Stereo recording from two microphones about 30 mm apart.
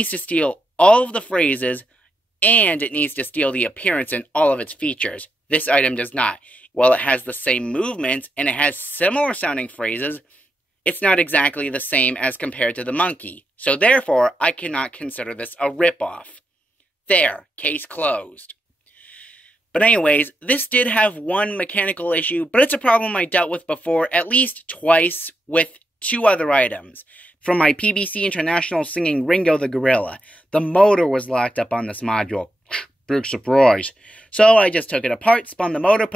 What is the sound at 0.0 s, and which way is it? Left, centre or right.
Speech, left.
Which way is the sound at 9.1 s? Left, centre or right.
Left.